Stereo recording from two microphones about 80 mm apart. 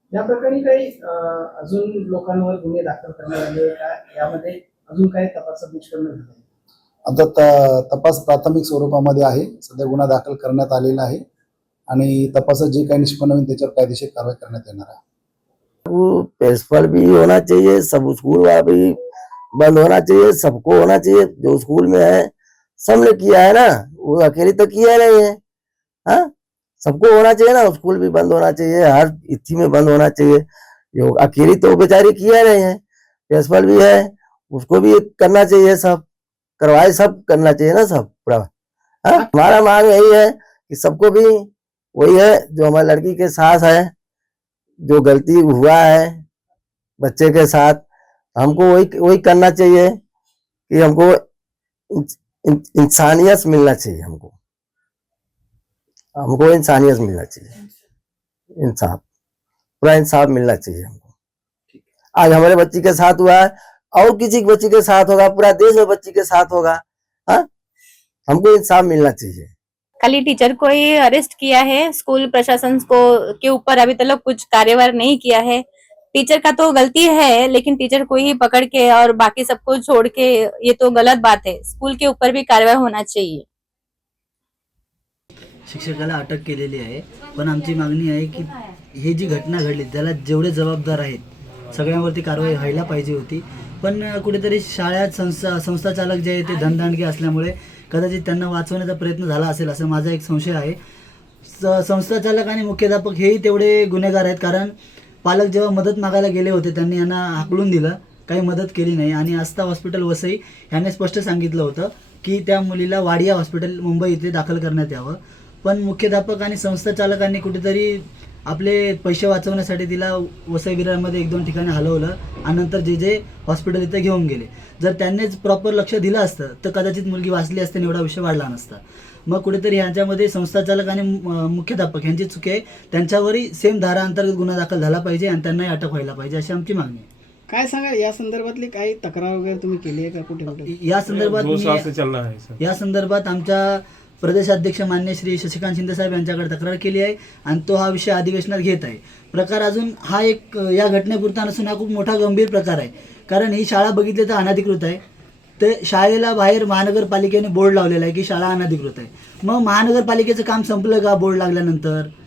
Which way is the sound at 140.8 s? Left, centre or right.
Left.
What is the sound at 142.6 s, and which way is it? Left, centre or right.
Speech, left.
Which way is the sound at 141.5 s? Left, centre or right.
Right.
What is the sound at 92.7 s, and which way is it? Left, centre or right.
A man's voice, left.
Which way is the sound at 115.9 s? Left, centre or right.
Left.